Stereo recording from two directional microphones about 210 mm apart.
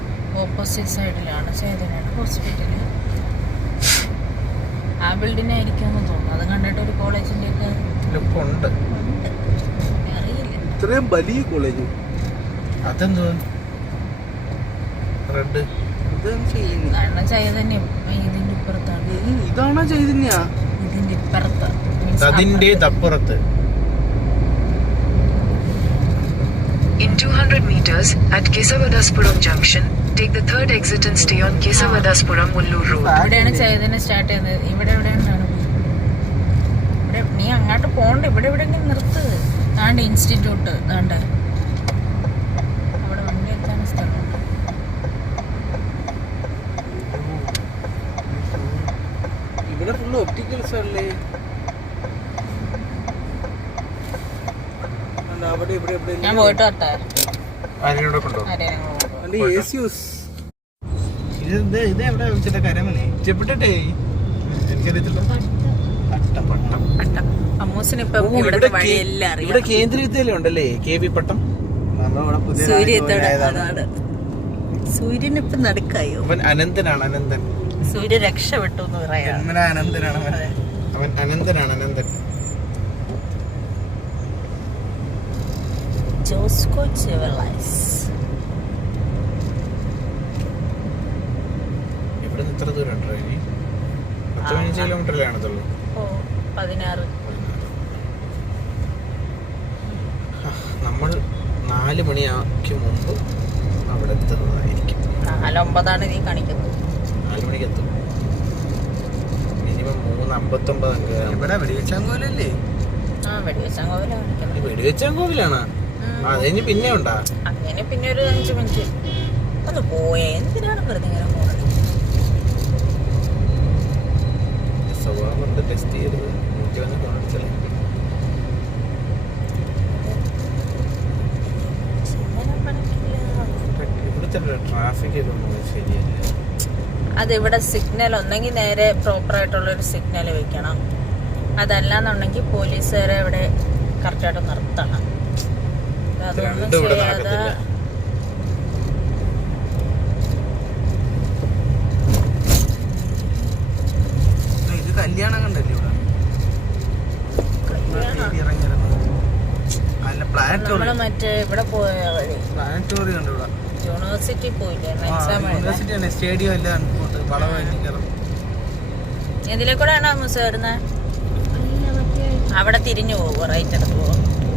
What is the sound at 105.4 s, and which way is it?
Speech, 10° right (ahead or behind).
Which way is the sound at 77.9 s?
5° right (ahead or behind).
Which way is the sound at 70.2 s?
35° left (ahead or behind).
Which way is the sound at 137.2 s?
15° right (ahead or behind).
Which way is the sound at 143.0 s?
10° right (ahead or behind).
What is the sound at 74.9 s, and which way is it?
Speech, 10° right (ahead or behind).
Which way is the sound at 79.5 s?
10° left (ahead or behind).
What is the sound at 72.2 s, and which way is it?
Speech, 40° left (ahead or behind).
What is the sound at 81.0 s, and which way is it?
Speech, 35° left (ahead or behind).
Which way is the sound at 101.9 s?
30° left (ahead or behind).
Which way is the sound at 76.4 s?
50° left (ahead or behind).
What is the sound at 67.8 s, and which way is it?
Speech, 5° left (ahead or behind).